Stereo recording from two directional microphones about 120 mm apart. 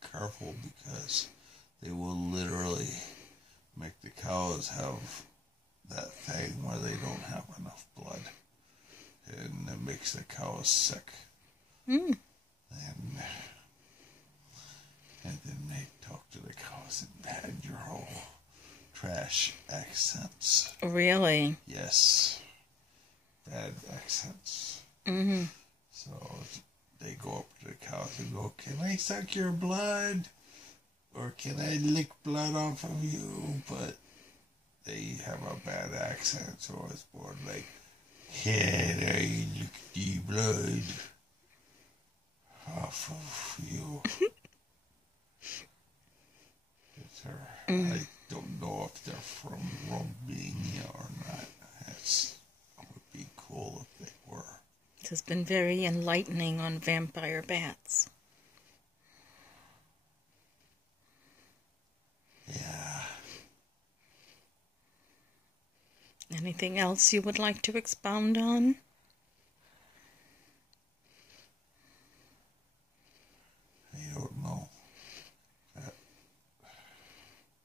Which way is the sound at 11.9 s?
15° right (ahead or behind).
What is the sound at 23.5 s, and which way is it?
Speech, 10° right (ahead or behind).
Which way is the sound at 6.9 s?
15° right (ahead or behind).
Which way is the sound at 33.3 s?
15° right (ahead or behind).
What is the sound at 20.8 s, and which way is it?
Speech, 15° right (ahead or behind).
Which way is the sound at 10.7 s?
Centre (ahead or behind).